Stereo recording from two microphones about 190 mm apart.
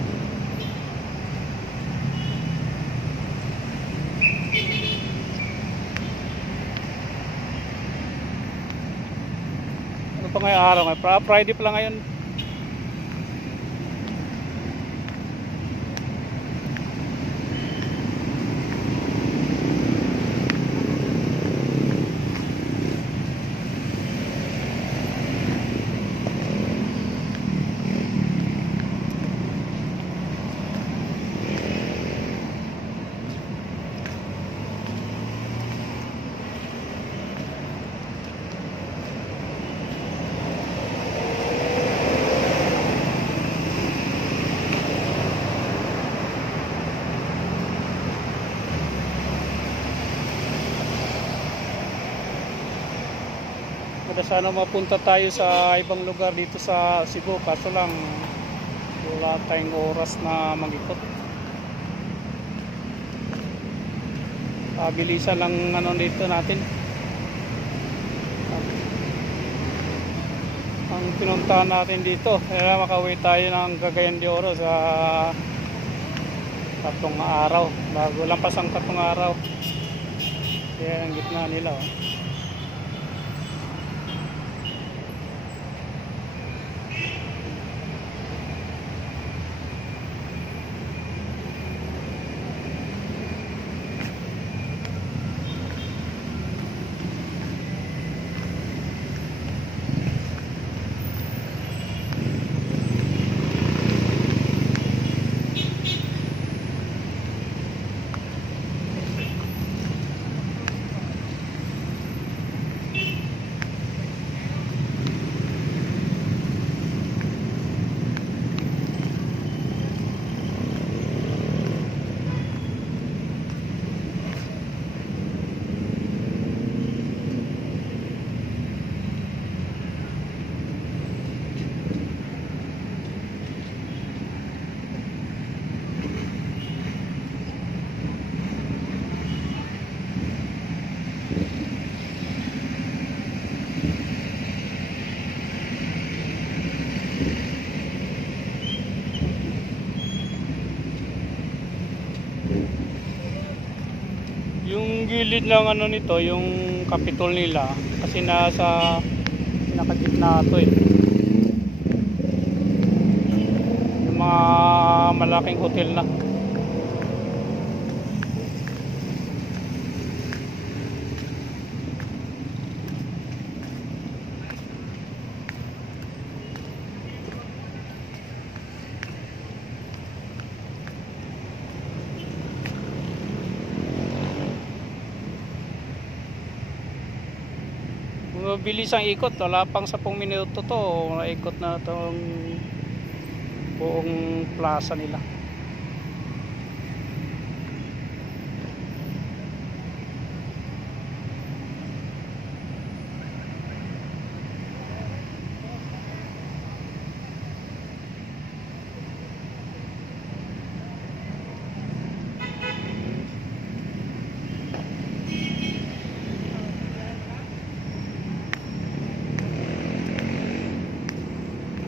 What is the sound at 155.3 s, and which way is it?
Speech, centre (ahead or behind).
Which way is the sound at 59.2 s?
15° right (ahead or behind).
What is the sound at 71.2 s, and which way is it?
Speech, 15° right (ahead or behind).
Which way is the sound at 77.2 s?
15° right (ahead or behind).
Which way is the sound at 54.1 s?
20° right (ahead or behind).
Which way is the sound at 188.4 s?
5° right (ahead or behind).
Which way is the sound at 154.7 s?
Centre (ahead or behind).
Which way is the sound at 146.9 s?
50° left (ahead or behind).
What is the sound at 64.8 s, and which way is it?
Speech, 15° right (ahead or behind).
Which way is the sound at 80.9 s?
15° right (ahead or behind).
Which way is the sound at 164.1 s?
10° right (ahead or behind).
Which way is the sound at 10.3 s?
15° right (ahead or behind).